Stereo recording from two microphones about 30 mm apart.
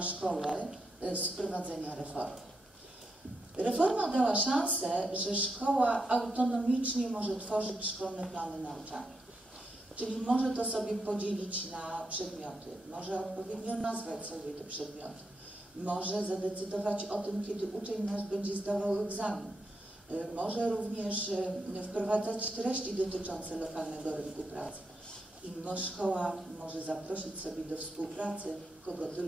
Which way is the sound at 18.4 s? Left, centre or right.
Right.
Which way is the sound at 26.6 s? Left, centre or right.
Right.